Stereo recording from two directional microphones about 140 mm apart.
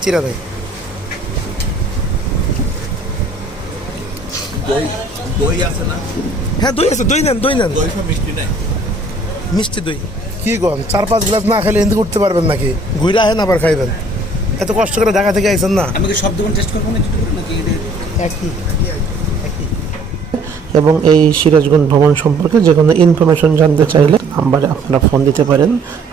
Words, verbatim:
চিরা দেয় দই দই আছে না হ্যাঁ দই আছে দই নেন দই নেন দই সব মিষ্টি নাই মিষ্টি দই কি গন চার পাঁচ গ্লাস না খেলে এদিকে উঠতে পারবেন নাকি ঘুরে আহেন আবার খাইবেন এত কষ্ট করে ঢাকা থেকে আইছেন না আমি কি সব দোকান টেস্ট করব না একটু করে নাকি একই একই এবং এই সিরাজগঞ্জ ভ্রমণ সম্পর্কে যে কোনো ইনফরমেশন জানতে চাইলে নাম্বারে আপনারা ফোন দিতে পারেন।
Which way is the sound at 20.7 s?
25° right (ahead or behind).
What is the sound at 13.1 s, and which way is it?
A man's voice, 30° left (ahead or behind).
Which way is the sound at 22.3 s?
20° right (ahead or behind).